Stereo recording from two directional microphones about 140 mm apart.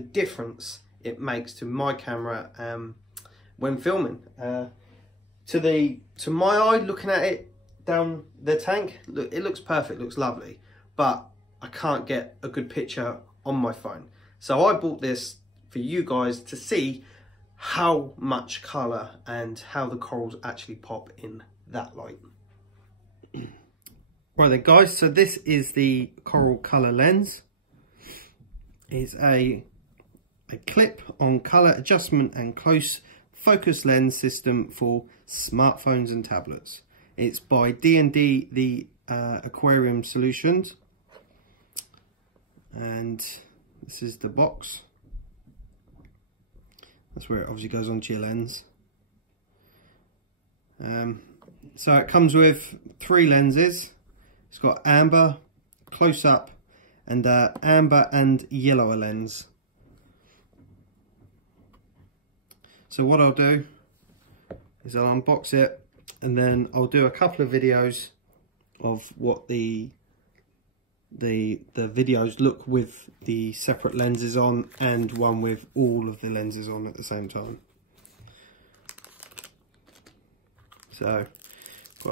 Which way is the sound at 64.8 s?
75° right (ahead or behind).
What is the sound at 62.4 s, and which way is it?
Speech, 75° right (ahead or behind).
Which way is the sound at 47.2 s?
65° right (ahead or behind).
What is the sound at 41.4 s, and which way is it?
Scissors, 75° right (ahead or behind).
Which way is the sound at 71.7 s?
60° right (ahead or behind).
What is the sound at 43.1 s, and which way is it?
Speech, 80° right.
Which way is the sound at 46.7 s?
70° right (ahead or behind).